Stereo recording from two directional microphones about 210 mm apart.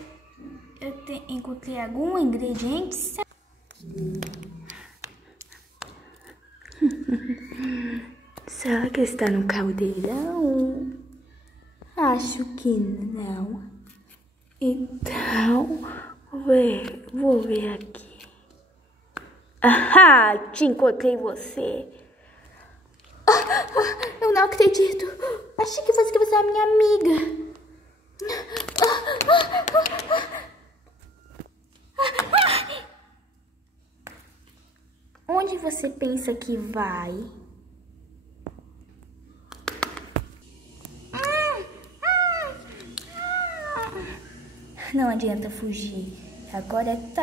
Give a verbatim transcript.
Eu te, encontrei alguns ingredientes. Será que está no caldeirão? Acho que não. Então, vou ver, vou ver aqui. Ah, te encontrei você. Ah, eu não acredito. Achei que você, que você é a minha amiga. Ah, ah, ah, ah, ah. Onde você pensa que vai? Não adianta fugir. Agora tá.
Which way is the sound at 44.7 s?
10° right (ahead or behind).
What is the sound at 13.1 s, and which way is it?
Speech, 15° left (ahead or behind).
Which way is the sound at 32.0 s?
25° right (ahead or behind).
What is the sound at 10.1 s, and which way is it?
A woman's voice, centre (ahead or behind).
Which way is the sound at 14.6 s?
5° left (ahead or behind).